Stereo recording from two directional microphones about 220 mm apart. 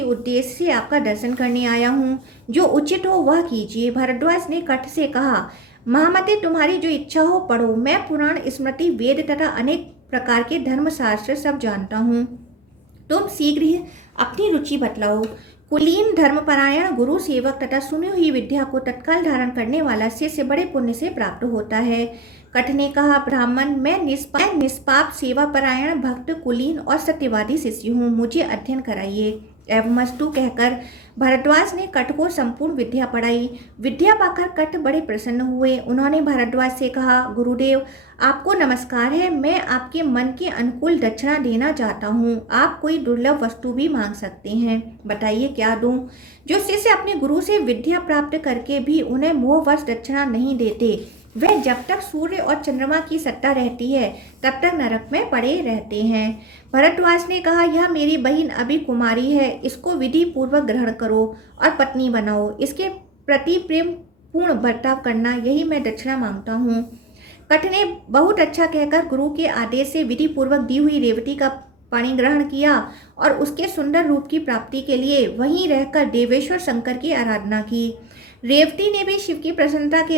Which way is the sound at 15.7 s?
50° right (ahead or behind).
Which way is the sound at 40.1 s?
45° right (ahead or behind).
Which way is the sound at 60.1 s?
50° right (ahead or behind).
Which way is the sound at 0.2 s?
45° right (ahead or behind).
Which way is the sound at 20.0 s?
45° right (ahead or behind).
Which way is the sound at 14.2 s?
30° right (ahead or behind).